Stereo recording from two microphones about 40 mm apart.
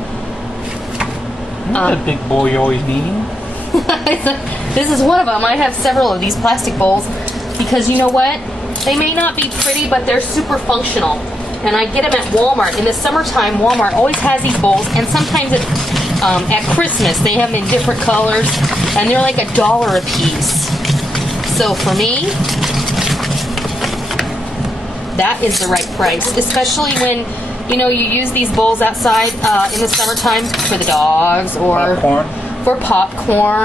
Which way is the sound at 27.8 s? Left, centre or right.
Left.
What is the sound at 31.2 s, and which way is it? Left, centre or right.
Speech, left.